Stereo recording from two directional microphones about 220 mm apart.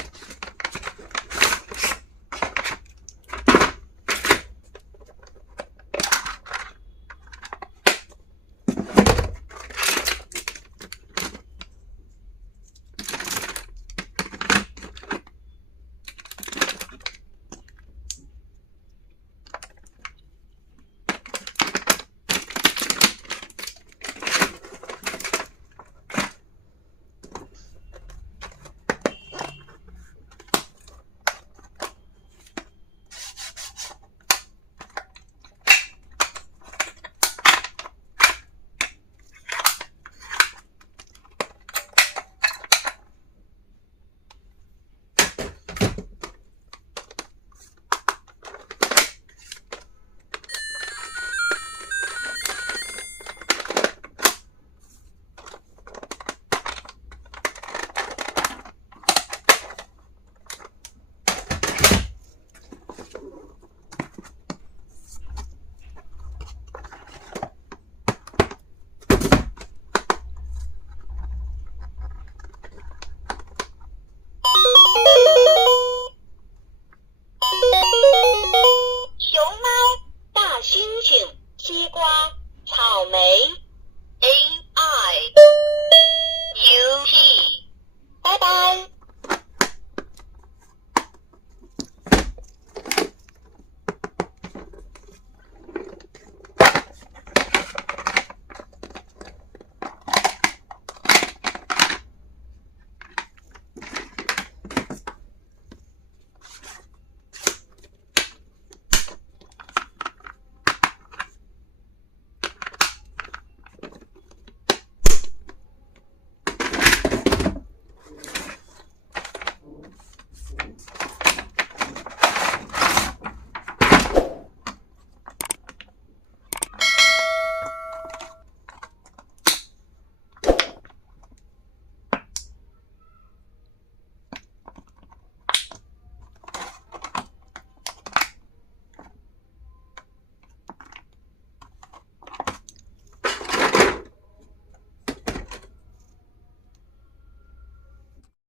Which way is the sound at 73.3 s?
10° right (ahead or behind).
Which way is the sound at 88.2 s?
15° right (ahead or behind).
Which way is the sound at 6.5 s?
Centre (ahead or behind).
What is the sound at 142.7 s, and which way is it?
Chewing, 25° right (ahead or behind).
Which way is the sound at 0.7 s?
5° right (ahead or behind).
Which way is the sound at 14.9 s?
20° right (ahead or behind).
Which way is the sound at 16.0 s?
20° right (ahead or behind).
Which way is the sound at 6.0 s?
15° right (ahead or behind).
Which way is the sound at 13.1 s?
15° right (ahead or behind).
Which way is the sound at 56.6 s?
5° right (ahead or behind).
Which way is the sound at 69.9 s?
5° right (ahead or behind).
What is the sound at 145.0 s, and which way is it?
Door, 15° right (ahead or behind).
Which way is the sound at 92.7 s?
5° left (ahead or behind).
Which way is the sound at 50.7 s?
10° right (ahead or behind).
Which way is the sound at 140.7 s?
20° right (ahead or behind).